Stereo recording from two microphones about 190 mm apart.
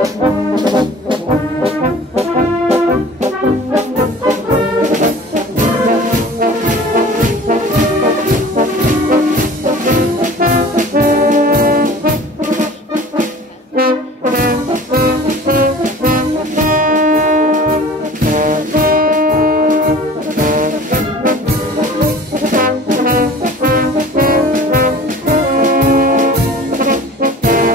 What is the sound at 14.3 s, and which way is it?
Music, 50° right (ahead or behind).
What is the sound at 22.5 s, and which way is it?
Brass instrument, 45° right (ahead or behind).